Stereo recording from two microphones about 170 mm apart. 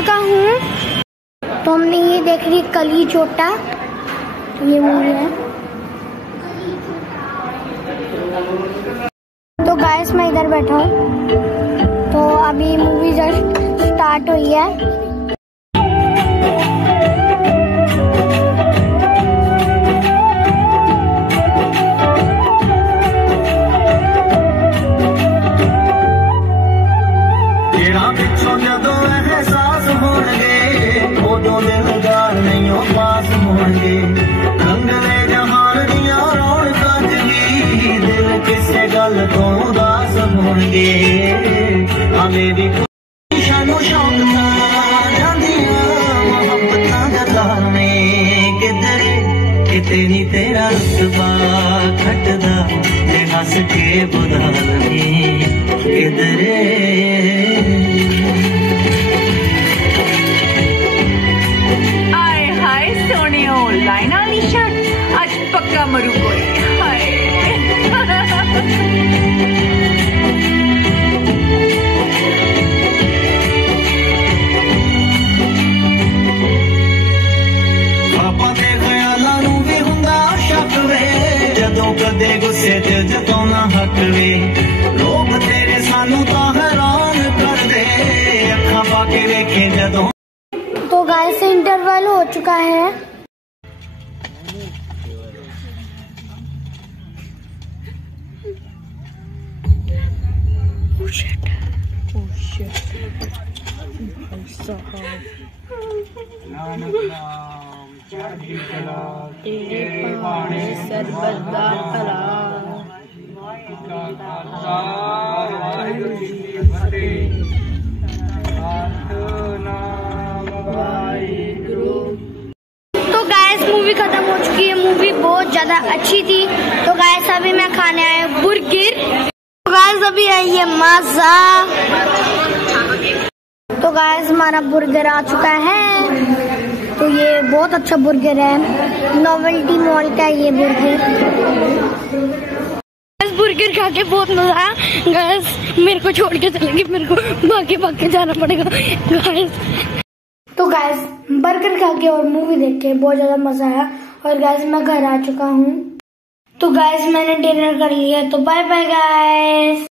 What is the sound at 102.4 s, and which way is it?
Music, centre (ahead or behind).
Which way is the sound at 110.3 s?
20° left (ahead or behind).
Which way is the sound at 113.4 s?
20° left (ahead or behind).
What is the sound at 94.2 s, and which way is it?
Vehicle, 20° left (ahead or behind).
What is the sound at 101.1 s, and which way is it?
Speech, 15° left (ahead or behind).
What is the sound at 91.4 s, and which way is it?
Child singing, 15° left (ahead or behind).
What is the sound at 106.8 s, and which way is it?
Speech, 25° left (ahead or behind).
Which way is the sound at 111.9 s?
40° right (ahead or behind).